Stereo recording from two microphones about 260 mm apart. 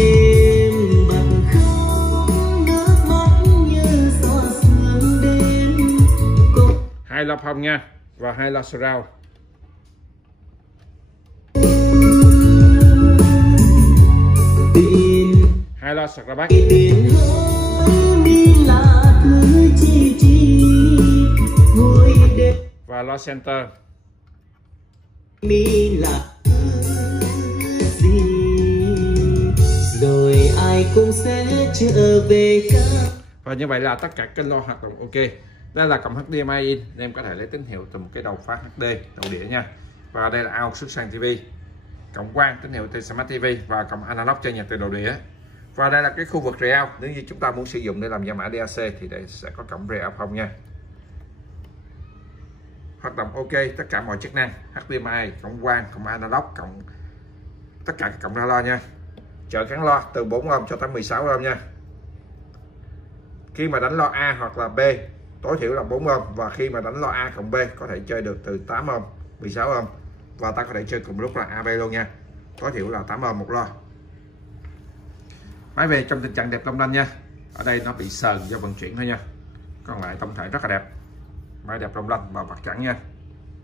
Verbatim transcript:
Hai loa hồng nha, và hai loa surround. Hai loa sạc ra bát. Và loa center. Rồi ai cũng sẽ trở về cả. Và như vậy là tất cả kênh loa hoạt động ok. Đây là cổng hát đê em i in, em có thể lấy tín hiệu từ một cái đầu phát hát đê, đầu đĩa nha. Và đây là out xuất sang tivi. Cổng quang tín hiệu từ Smart ti vi và cổng analog cho nhạc từ đầu đĩa. Và đây là cái khu vực real, nếu như chúng ta muốn sử dụng để làm giải mã đê a xê thì đây sẽ có cổng real không nha. Hoạt động ok, tất cả mọi chức năng hát đê em i, cổng quang, cổng analog, cổng tất cả các cổng ra loa nha. Chợ kháng loa từ bốn ohm cho tới mười sáu ohm nha. Khi mà đánh loa A hoặc là B tối thiểu là bốn ohm, và khi mà đánh loa A cộng B có thể chơi được từ tám ohm, mười sáu ohm, và ta có thể chơi cùng lúc là a bê luôn nha. Tối thiểu là tám ohm một loa. Máy về trong tình trạng đẹp long lanh nha. Ở đây nó bị sờn do vận chuyển thôi nha, còn lại tổng thể rất là đẹp. Máy đẹp long lanh và mặt trắng nha.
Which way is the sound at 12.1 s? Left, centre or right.
Centre.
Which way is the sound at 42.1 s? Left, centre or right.
Centre.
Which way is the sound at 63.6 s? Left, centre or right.
Centre.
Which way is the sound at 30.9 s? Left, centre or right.
Centre.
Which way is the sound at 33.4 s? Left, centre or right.
Centre.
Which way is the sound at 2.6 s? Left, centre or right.
Centre.